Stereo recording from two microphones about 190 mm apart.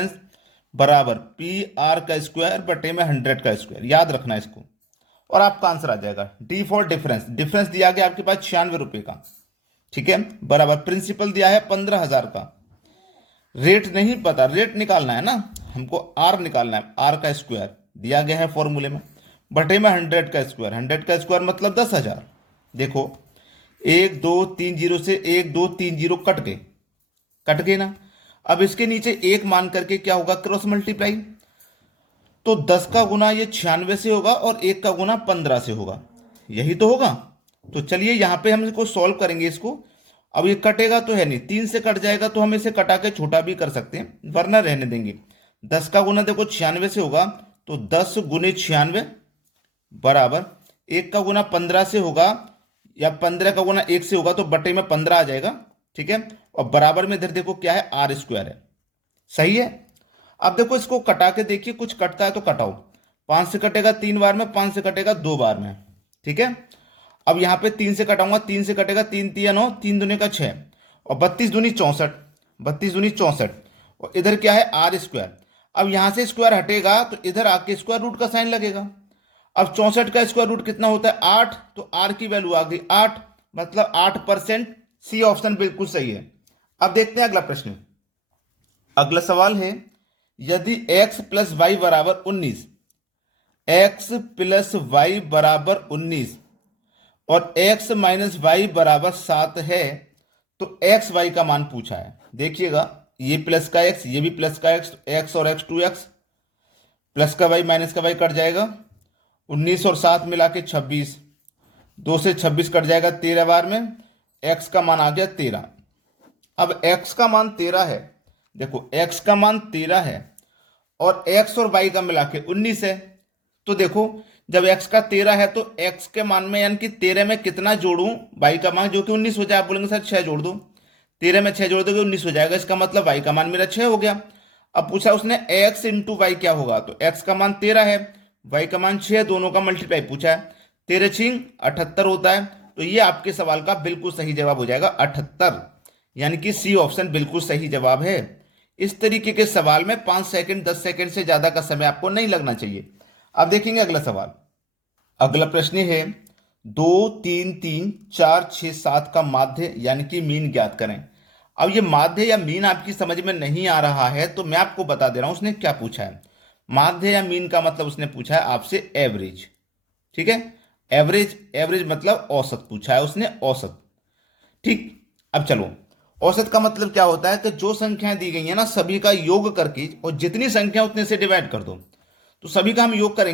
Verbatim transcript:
बराबर P R का square बटे में हंड्रेड का स्क्वायर, याद रखना इसको, और आपका आंसर आ जाएगा। डी फॉर डिफरेंस, डिफरेंस दिया गया आपके पास छियानवे रुपए का, ठीक है, बराबर प्रिंसिपल दिया है पंद्रह हजार का, रेट नहीं पता, रेट निकालना है ना हमको, आर निकालना है, आर का स्क्वायर दिया गया है फॉर्मूले में, बटे में हंड्रेड का स्क्वायर, हंड्रेड का स्क्वायर मतलब दस हजार। देखो एक दो तीन जीरो से एक दो तीन जीरो कट गए, कट गए ना। अब इसके नीचे एक मान करके क्या होगा, क्रॉस मल्टीप्लाई, तो दस का गुना ये छियानवे से होगा और एक का गुना पंद्रह से होगा, यही तो होगा। तो चलिए यहां पे हम इसको सॉल्व करेंगे इसको। अब ये कटेगा तो है नहीं, तीन से कट जाएगा तो हम इसे कटा के छोटा भी कर सकते हैं, वरना रहने देंगे। दस का गुना देखो छियानवे से होगा, तो दस गुने छियानवे बराबर एक का गुना पंद्रह से होगा या पंद्रह का गुना एक से होगा, तो बटे में पंद्रह आ जाएगा, ठीक है, और बराबर में इधर देखो क्या है, आर स्क्वायर है, सही है। अब देखो इसको कटा के देखिए, कुछ कटता है तो कटाओ, पांच से कटेगा तीन बार में, पांच से कटेगा दो बार में, ठीक है। अब यहां पे तीन से कटाऊंगा, तीन से कटेगा तीन तीन नौ, तीन दुनी का छह, और बत्तीस दूनी चौसठ, बत्तीस दूनी चौसठ, और इधर क्या है, आर स्क्वायर। अब यहां से स्क्वायर हटेगा तो इधर आके स्क्वायर रूट का साइन लगेगा। अब चौसठ का स्क्वायर रूट कितना होता है, आठ, तो आर की वैल्यू आ गई आठ, मतलब आठ परसेंट। सी ऑप्शन बिल्कुल सही है। अब देखते हैं अगला प्रश्न। अगला सवाल है, यदि x प्लस वाई बराबर उन्नीस, x प्लस वाई बराबर उन्नीस और x माइनस वाई बराबर सात है, तो x y का मान पूछा है। देखिएगा ये प्लस का x, ये भी प्लस का x, x और x टू एक्स, प्लस का y माइनस का y कट जाएगा, उन्नीस और सात मिला के छब्बीस, दो से छब्बीस कट जाएगा तेरह बार में, x का मान आ गया तेरह। अब x का मान तेरह है, देखो x का मान तेरह है और x और y का मिला के उन्नीस है, तो देखो जब x का तेरह है तो x के मान में यानी कि तेरह में कितना जोड़ूं, y का मान जो कि उन्नीस हो जाए, आप बोलेंगे सर छह जोड़ दो, तेरह में छह जोड़ दोगे उन्नीस हो जाएगा, इसका मतलब y का मान मेरा छह हो गया। अब पूछा उसने x इंटू वाई क्या होगा, तो x का मान तेरह है, y का मान छह, दोनों का मल्टीप्लाई पूछा है, तेरह छिंग अठहत्तर होता है, तो ये आपके सवाल का बिल्कुल सही जवाब हो जाएगा अठहत्तर, यानी कि सी ऑप्शन बिल्कुल सही जवाब है। इस तरीके के सवाल में पांच सेकंड दस सेकंड से ज्यादा का समय आपको नहीं लगना चाहिए। अब देखेंगे अगला सवाल। अगला प्रश्न है, दो तीन तीन चार छह सात का माध्य यानी कि मीन ज्ञात करें। अब ये माध्य या मीन आपकी समझ में नहीं आ रहा है तो मैं आपको बता दे रहा हूं उसने क्या पूछा है। माध्य या मीन का मतलब उसने पूछा है आपसे एवरेज, ठीक है, एवरेज, एवरेज मतलब औसत पूछा है उसने, औसत, ठीक। अब चलो, औसत का मतलब क्या होता है कि जो संख्याएं दी गई है ना सभी का योग करके, और जितनी संख्या उतने से डिवाइड कर दो, तो सभी का हम योग करेंगे।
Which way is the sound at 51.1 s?
30° left (ahead or behind).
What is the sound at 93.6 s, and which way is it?
Speech, 25° left (ahead or behind).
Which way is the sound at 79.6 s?
65° left (ahead or behind).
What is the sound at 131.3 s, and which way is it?
A man's voice, 30° left (ahead or behind).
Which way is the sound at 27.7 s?
60° left (ahead or behind).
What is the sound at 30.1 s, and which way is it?
Speech, 25° left (ahead or behind).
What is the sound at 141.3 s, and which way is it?
Speech, 30° left (ahead or behind).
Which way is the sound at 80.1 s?
25° left (ahead or behind).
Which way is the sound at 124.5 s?
25° left (ahead or behind).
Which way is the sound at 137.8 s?
65° left (ahead or behind).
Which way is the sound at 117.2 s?
15° left (ahead or behind).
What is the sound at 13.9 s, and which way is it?
Speech, 30° left (ahead or behind).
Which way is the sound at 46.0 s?
30° left (ahead or behind).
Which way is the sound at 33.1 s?
25° left (ahead or behind).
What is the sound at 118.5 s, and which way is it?
Speech, 30° left (ahead or behind).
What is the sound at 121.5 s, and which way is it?
A man's voice, 20° left (ahead or behind).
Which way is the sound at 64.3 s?
30° left (ahead or behind).